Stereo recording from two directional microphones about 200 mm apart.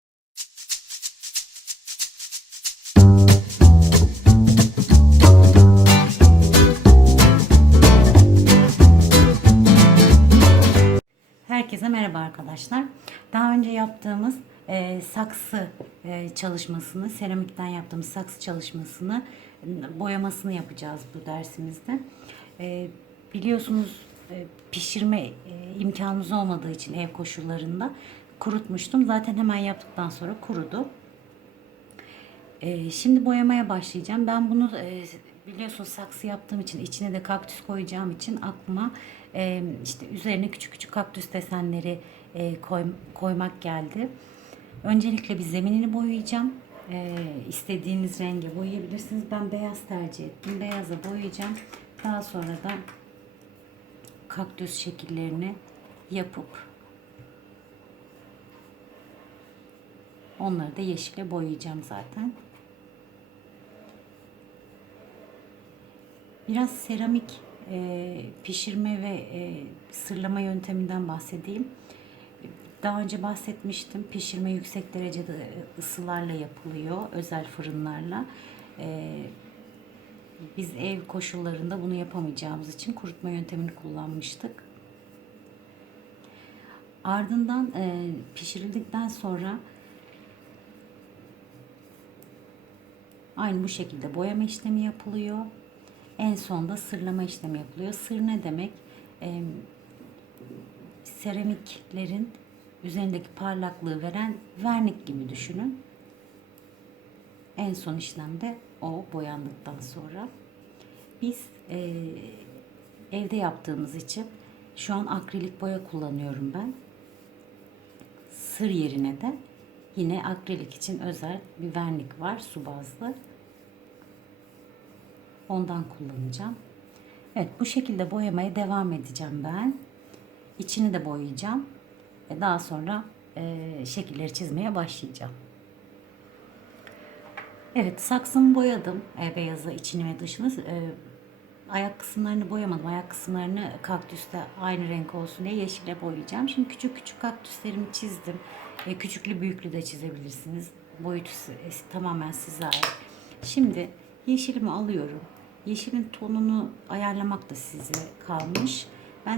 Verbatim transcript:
Herkese merhaba arkadaşlar. Daha önce yaptığımız e, saksı e, çalışmasını, seramikten yaptığımız saksı çalışmasını, boyamasını yapacağız bu dersimizde. E, biliyorsunuz e, pişirme e, imkanımız olmadığı için ev koşullarında kurutmuştum. Zaten hemen yaptıktan sonra kurudu. E, şimdi boyamaya başlayacağım. Ben bunu e, biliyorsunuz saksı yaptığım için, içine de kaktüs koyacağım için aklıma e, işte üzerine küçük küçük kaktüs desenleri e, koy, koymak geldi. Öncelikle bir zeminini boyayacağım. E, istediğiniz renge boyayabilirsiniz. Ben beyaz tercih ettim. Beyaza boyayacağım. Daha sonra da kaktüs şekillerini yapıp onları da yeşile boyayacağım zaten. Biraz seramik e, pişirme ve e, sırlama yönteminden bahsedeyim. Daha önce bahsetmiştim. Pişirme yüksek derecede ısılarla yapılıyor. Özel fırınlarla. E, biz ev koşullarında bunu yapamayacağımız için kurutma yöntemini kullanmıştık. Ardından e, pişirildikten sonra aynı bu şekilde boyama işlemi yapılıyor. En sonda sırlama işlemi yapılıyor. Sır ne demek? Ee, seramiklerin üzerindeki parlaklığı veren vernik gibi düşünün. En son işlemde o boyandıktan sonra. Biz e, evde yaptığımız için şu an akrilik boya kullanıyorum ben. Sır yerine de yine akrilik için özel bir vernik var, su bazlı. Ondan kullanacağım. Evet, bu şekilde boyamaya devam edeceğim ben. İçini de boyayacağım. Ve daha sonra e, şekilleri çizmeye başlayacağım. Evet, saksımı boyadım. E, beyaza içini ve dışını. E, ayak kısımlarını boyamadım. Ayak kısımlarını kaktüste aynı renk olsun diye yeşile boyayacağım. Şimdi küçük küçük kaktüslerimi çizdim. E, küçüklü büyüklü de çizebilirsiniz. Boyutu e, tamamen size ait. Şimdi yeşilimi alıyorum. Yeşilin tonunu ayarlamak da size kalmış. Ben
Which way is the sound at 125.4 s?
30° right (ahead or behind).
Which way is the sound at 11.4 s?
30° right (ahead or behind).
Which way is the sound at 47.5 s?
35° right (ahead or behind).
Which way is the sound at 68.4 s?
25° right (ahead or behind).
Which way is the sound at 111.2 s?
30° right (ahead or behind).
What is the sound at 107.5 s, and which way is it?
A woman's voice, 30° right (ahead or behind).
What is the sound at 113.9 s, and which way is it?
A woman's voice, 30° right (ahead or behind).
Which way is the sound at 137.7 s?
30° right (ahead or behind).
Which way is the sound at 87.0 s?
25° right (ahead or behind).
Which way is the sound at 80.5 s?
25° right (ahead or behind).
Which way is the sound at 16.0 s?
35° right (ahead or behind).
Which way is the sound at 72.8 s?
25° right (ahead or behind).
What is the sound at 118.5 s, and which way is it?
A woman's voice, 30° right (ahead or behind).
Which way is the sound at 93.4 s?
25° right (ahead or behind).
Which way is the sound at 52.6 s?
35° right (ahead or behind).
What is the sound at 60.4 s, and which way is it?
Speech, 30° right (ahead or behind).